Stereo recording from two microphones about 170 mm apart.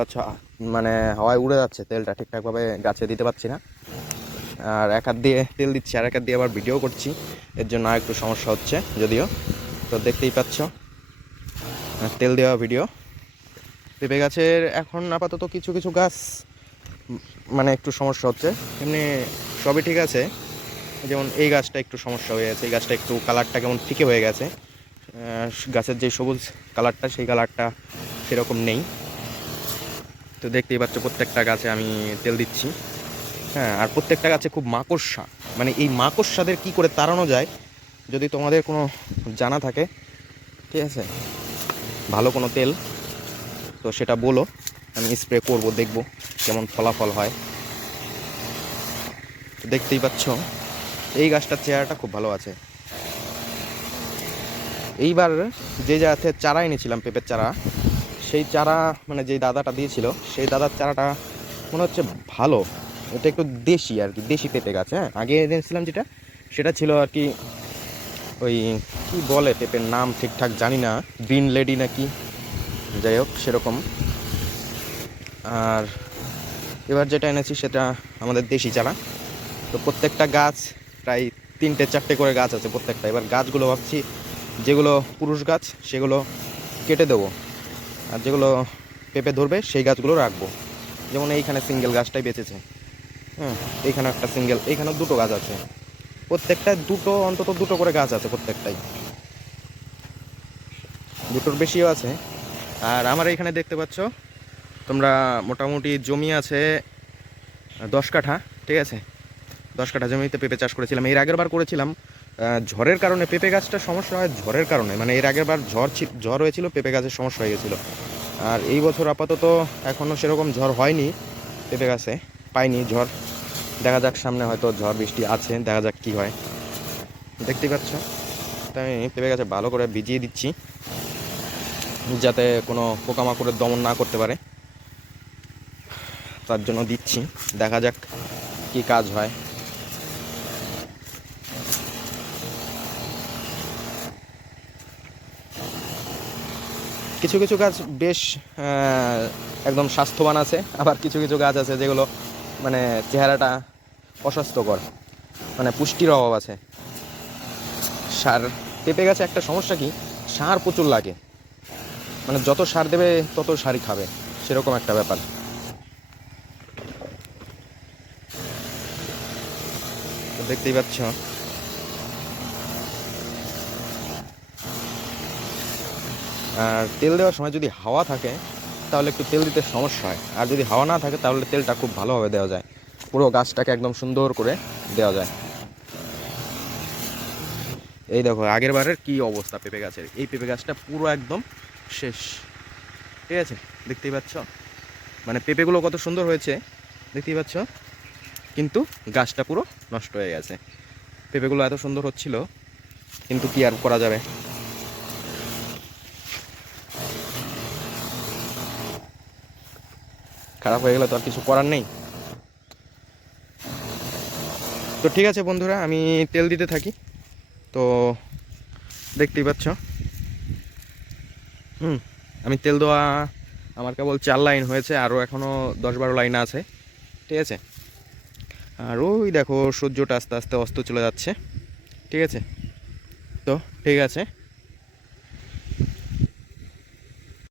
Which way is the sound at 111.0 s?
25° left (ahead or behind).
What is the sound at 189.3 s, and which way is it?
Speech, centre (ahead or behind).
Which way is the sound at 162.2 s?
Centre (ahead or behind).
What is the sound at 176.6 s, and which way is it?
Speech, 5° right (ahead or behind).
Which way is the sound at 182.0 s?
10° left (ahead or behind).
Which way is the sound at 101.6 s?
Centre (ahead or behind).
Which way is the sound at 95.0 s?
Centre (ahead or behind).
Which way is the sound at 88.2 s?
5° left (ahead or behind).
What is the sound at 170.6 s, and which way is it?
Speech, centre (ahead or behind).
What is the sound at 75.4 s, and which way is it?
Speech, 5° right (ahead or behind).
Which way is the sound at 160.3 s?
10° right (ahead or behind).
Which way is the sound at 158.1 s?
Centre (ahead or behind).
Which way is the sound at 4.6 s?
10° left (ahead or behind).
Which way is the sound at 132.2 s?
Centre (ahead or behind).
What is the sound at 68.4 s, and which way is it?
Speech, 10° left (ahead or behind).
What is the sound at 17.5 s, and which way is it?
Speech, 15° left (ahead or behind).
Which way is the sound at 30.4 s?
5° left (ahead or behind).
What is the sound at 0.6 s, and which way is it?
Speech, 15° left (ahead or behind).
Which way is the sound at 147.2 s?
5° right (ahead or behind).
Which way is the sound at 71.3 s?
5° left (ahead or behind).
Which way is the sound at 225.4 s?
20° left (ahead or behind).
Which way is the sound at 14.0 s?
Centre (ahead or behind).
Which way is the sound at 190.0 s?
Centre (ahead or behind).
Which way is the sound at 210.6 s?
Centre (ahead or behind).